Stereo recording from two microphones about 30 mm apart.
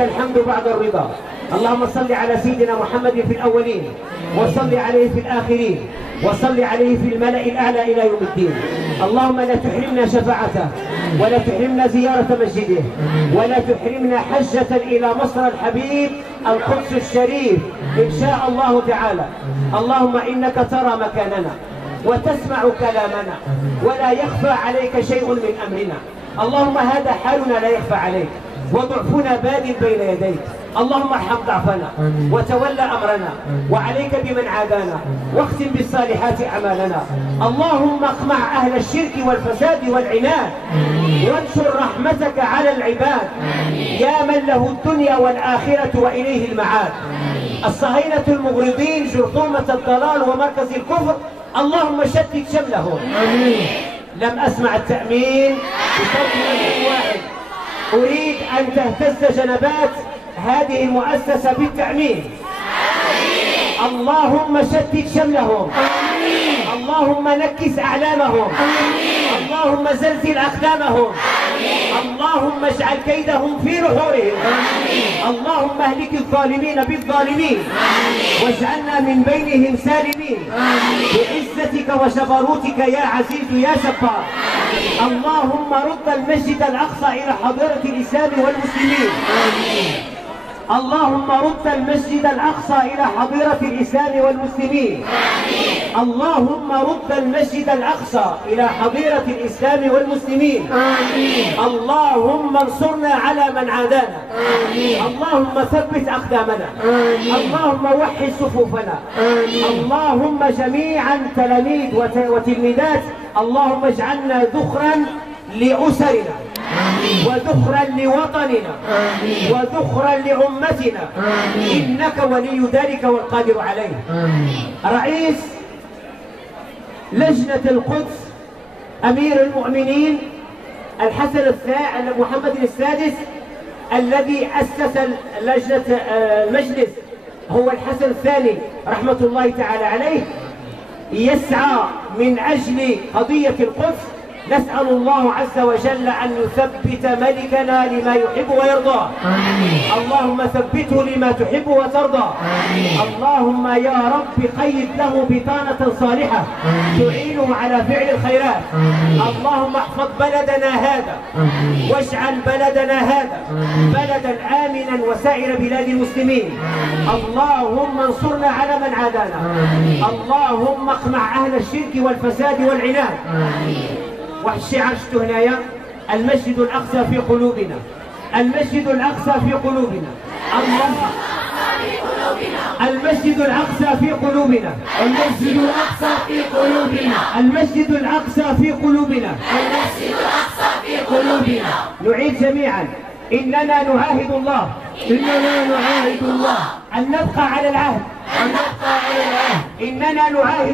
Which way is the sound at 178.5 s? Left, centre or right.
Right.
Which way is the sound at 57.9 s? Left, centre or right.
Right.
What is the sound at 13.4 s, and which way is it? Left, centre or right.
A man's voice, right.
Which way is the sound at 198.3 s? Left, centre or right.
Centre.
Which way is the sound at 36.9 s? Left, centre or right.
Right.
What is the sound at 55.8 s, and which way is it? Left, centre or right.
Crowd, centre.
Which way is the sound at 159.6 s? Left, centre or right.
Right.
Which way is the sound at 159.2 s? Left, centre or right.
Right.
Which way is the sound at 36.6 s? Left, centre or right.
Centre.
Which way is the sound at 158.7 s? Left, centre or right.
Centre.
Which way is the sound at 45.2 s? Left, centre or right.
Right.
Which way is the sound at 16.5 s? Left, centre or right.
Right.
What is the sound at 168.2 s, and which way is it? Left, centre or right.
A man's voice, right.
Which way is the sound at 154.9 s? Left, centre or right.
Right.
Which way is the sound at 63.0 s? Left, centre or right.
Right.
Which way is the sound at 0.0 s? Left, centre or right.
Right.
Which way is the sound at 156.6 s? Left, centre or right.
Centre.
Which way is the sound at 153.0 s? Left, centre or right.
Centre.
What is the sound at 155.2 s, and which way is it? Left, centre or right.
A man's voice, right.